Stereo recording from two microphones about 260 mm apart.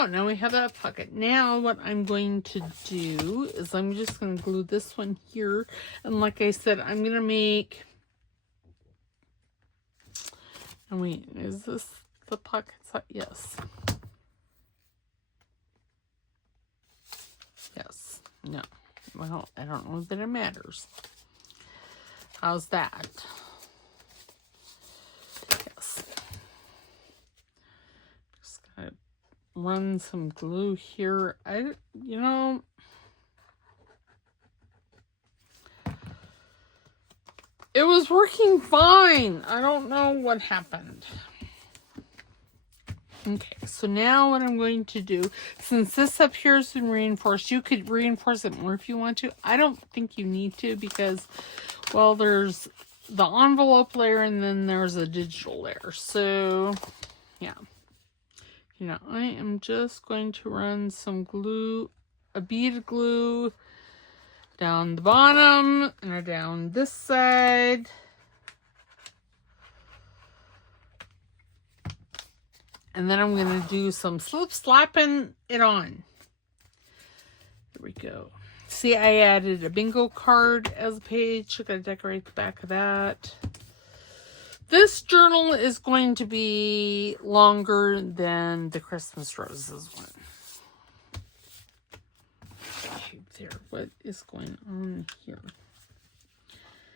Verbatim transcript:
Oh, now we have that pocket. Now what I'm going to do is I'm just going to glue this one here. And like I said, I'm going to make... And wait, is this the pocket size? Yes. Yes. No. Well, I don't know that it matters. How's that? Yes. Just gotta run some glue here. I, you know, it was working fine. I don't know what happened. Okay, so now what I'm going to do, since this up here has been reinforced, you could reinforce it more if you want to. I don't think you need to because, well, there's the envelope layer and then there's a digital layer. So, yeah. You know, I am just going to run some glue, a bead of glue down the bottom and down this side. And then I'm going to do some slip slapping it on. There we go. See, I added a bingo card as a page. I'm going to decorate the back of that. This journal is going to be longer than the Christmas Roses one. Okay, there. What is going on here?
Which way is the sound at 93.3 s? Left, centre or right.
Centre.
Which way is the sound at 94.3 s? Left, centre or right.
Centre.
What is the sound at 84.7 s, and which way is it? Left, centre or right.
Speech, left.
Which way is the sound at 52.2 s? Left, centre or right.
Left.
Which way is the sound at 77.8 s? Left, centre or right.
Left.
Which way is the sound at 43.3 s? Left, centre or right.
Centre.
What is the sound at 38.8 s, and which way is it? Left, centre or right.
Speech, centre.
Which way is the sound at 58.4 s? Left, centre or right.
Left.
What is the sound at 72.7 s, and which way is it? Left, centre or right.
Speech, centre.